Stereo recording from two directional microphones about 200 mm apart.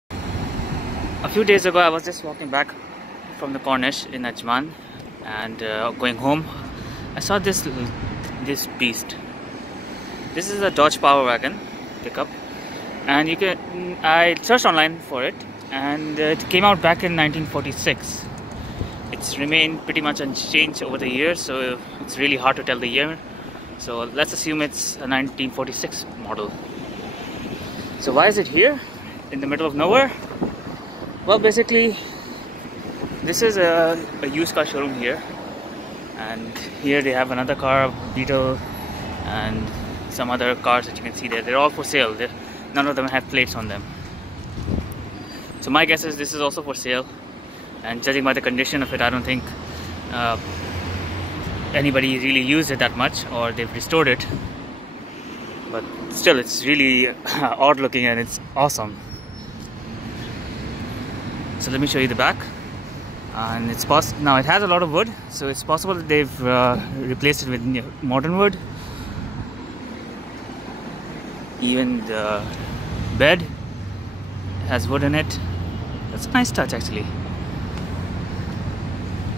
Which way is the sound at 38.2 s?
15° right (ahead or behind).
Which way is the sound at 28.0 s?
20° right (ahead or behind).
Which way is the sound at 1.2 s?
5° right (ahead or behind).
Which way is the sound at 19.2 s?
5° right (ahead or behind).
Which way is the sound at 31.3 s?
25° right (ahead or behind).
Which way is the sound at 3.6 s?
Centre (ahead or behind).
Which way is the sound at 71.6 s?
20° right (ahead or behind).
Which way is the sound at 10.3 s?
Centre (ahead or behind).